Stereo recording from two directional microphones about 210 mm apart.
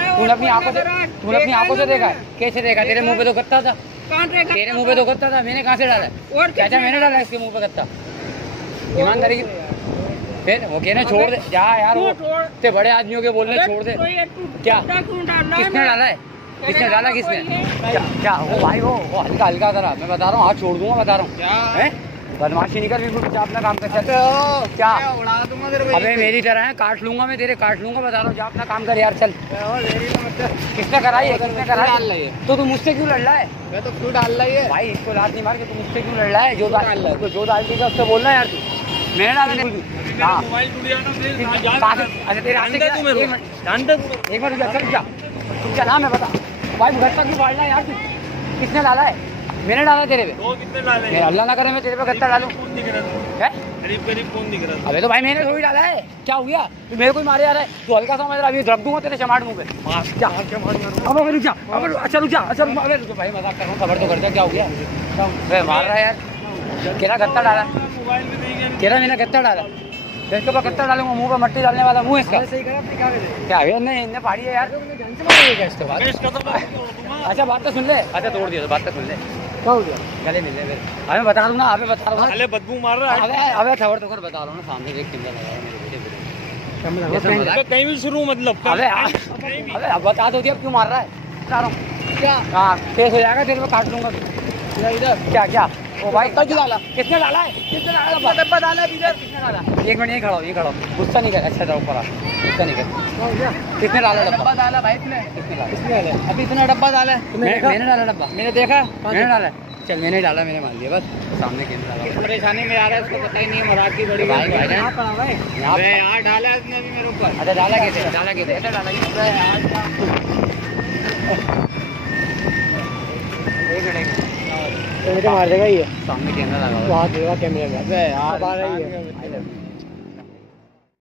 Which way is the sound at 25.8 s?
40° right (ahead or behind).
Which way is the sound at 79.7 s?
20° right (ahead or behind).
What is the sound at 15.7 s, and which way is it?
Speech, 50° right (ahead or behind).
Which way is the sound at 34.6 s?
40° left (ahead or behind).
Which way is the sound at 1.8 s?
25° right (ahead or behind).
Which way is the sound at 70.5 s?
5° right (ahead or behind).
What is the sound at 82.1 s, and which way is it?
A man's voice, 40° left (ahead or behind).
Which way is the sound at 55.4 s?
40° right (ahead or behind).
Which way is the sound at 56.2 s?
25° right (ahead or behind).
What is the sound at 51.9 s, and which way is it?
Speech, 10° left (ahead or behind).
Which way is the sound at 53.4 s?
5° left (ahead or behind).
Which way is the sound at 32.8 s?
40° left (ahead or behind).